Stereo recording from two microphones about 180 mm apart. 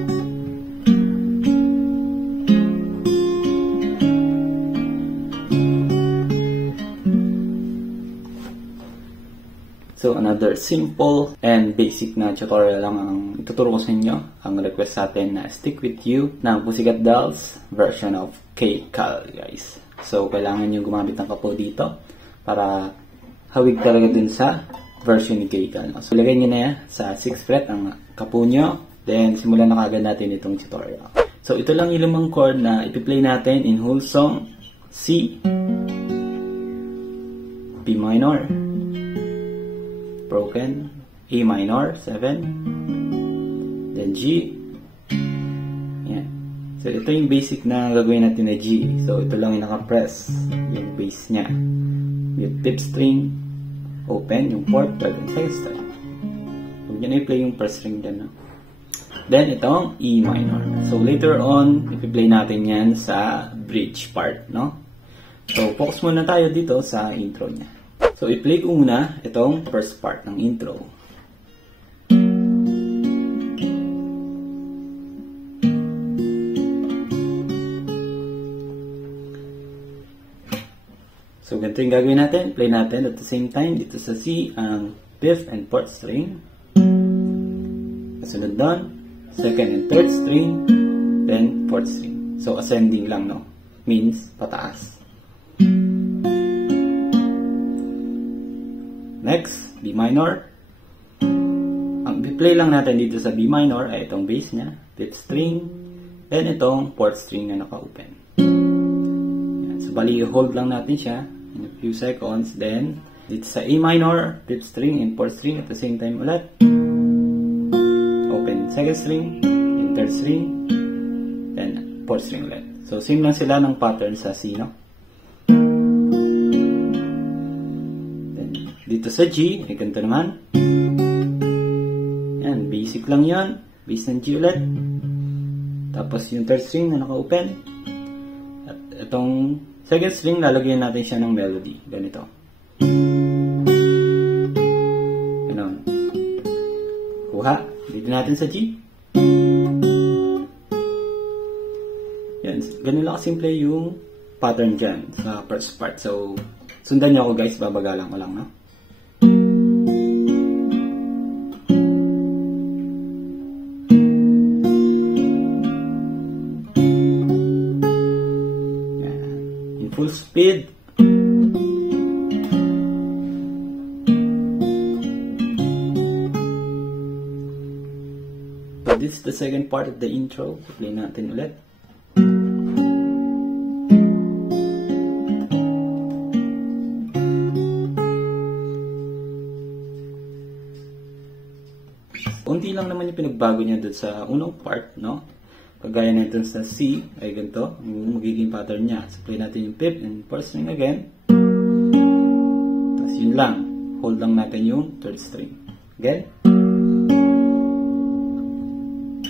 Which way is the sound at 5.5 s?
40° right (ahead or behind).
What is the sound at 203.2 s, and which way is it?
Speech, 10° right (ahead or behind).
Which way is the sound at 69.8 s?
10° right (ahead or behind).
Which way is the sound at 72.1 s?
30° right (ahead or behind).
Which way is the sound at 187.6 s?
40° right (ahead or behind).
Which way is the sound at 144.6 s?
55° right (ahead or behind).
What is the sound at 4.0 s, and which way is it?
Music, 45° right (ahead or behind).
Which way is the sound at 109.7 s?
10° right (ahead or behind).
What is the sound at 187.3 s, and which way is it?
Guitar, 55° right (ahead or behind).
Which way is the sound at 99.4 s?
10° right (ahead or behind).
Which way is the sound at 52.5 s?
10° right (ahead or behind).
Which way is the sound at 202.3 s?
35° right (ahead or behind).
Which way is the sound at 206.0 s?
15° right (ahead or behind).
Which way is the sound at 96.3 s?
45° right (ahead or behind).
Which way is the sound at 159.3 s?
45° right (ahead or behind).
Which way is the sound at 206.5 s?
40° right (ahead or behind).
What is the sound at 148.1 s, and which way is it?
Speech, 10° right (ahead or behind).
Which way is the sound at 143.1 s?
40° right (ahead or behind).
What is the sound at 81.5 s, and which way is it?
Speech, 5° right (ahead or behind).